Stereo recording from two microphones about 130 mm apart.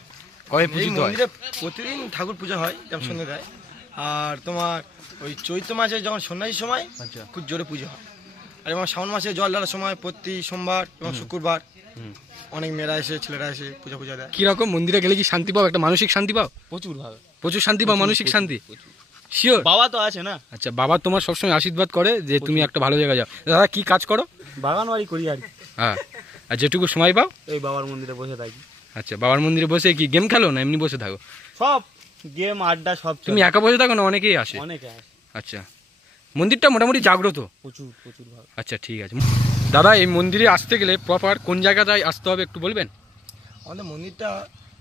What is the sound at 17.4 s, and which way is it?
A man's voice, 15° right (ahead or behind).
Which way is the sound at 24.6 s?
40° right (ahead or behind).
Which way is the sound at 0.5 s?
15° left (ahead or behind).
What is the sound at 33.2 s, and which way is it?
Speech, 10° right (ahead or behind).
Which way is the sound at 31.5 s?
45° right (ahead or behind).